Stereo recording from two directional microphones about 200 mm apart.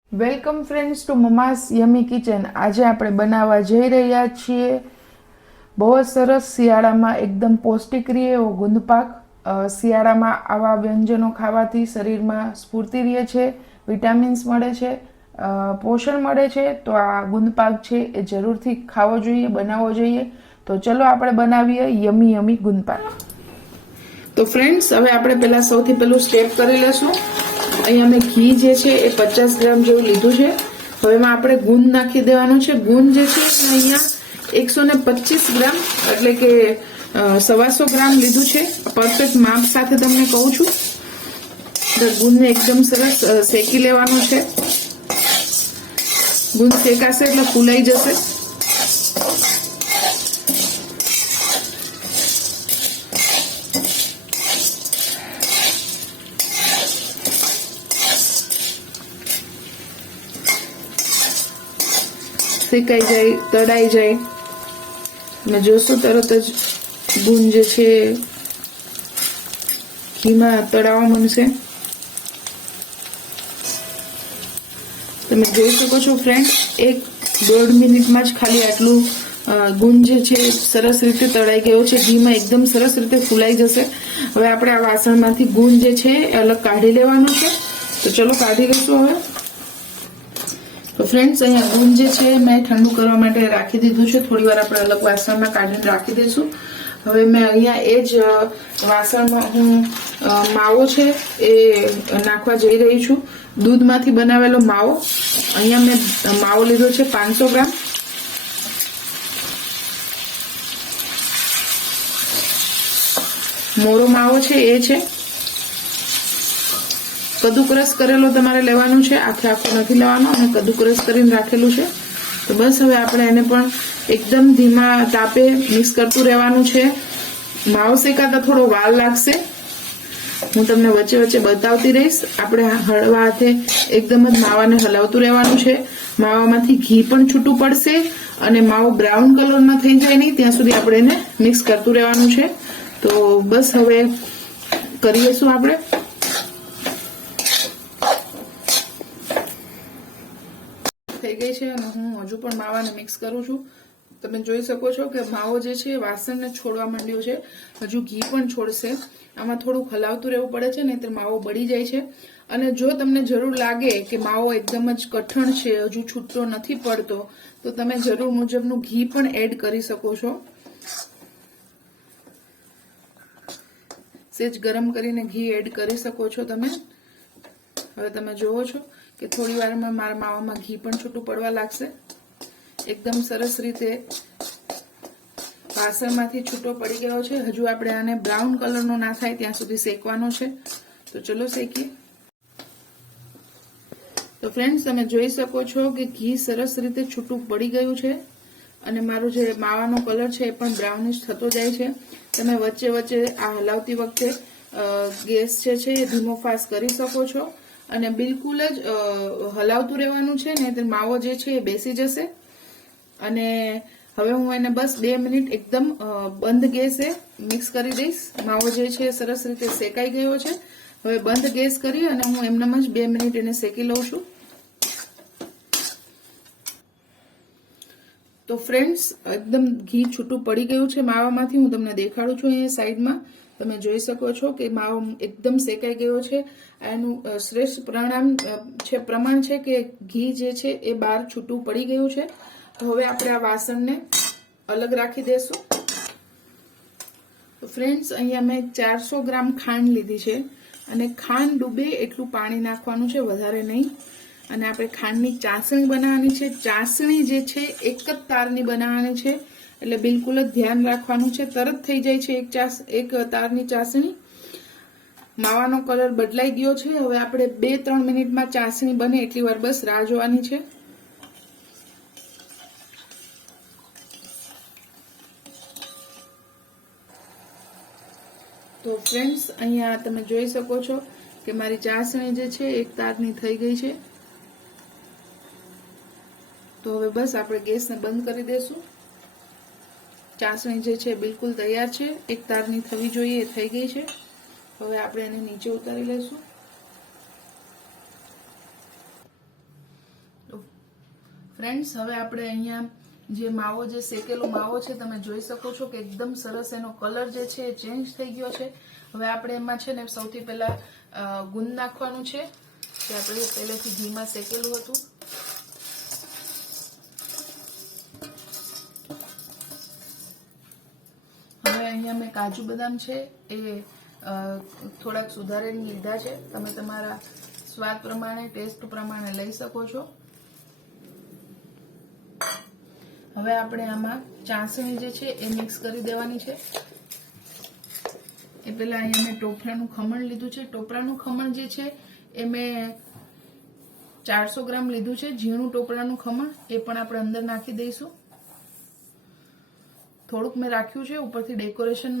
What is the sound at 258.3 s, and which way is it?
A woman's voice, 55° left (ahead or behind).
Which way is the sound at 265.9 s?
50° left (ahead or behind).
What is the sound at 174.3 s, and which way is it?
Speech, 55° left (ahead or behind).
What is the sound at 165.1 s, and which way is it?
Speech, 50° left (ahead or behind).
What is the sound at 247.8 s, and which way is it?
Speech, 55° left (ahead or behind).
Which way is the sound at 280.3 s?
50° left (ahead or behind).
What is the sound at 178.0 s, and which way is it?
Speech, 55° left (ahead or behind).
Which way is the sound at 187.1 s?
50° left (ahead or behind).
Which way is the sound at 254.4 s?
50° left (ahead or behind).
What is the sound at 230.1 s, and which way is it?
A woman's voice, 45° left (ahead or behind).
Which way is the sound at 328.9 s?
15° left (ahead or behind).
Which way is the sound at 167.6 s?
45° left (ahead or behind).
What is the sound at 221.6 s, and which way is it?
A woman's voice, 55° left (ahead or behind).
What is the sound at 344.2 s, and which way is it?
Speech, 40° left (ahead or behind).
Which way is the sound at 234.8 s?
45° left (ahead or behind).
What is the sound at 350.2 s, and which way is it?
Speech, 40° left (ahead or behind).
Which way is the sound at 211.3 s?
55° left (ahead or behind).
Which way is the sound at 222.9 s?
55° left (ahead or behind).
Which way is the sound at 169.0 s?
55° left (ahead or behind).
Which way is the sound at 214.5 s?
55° left (ahead or behind).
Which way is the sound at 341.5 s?
40° left (ahead or behind).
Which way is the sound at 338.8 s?
45° left (ahead or behind).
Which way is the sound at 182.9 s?
55° left (ahead or behind).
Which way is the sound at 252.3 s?
50° left (ahead or behind).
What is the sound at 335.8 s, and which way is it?
Speech, 40° left (ahead or behind).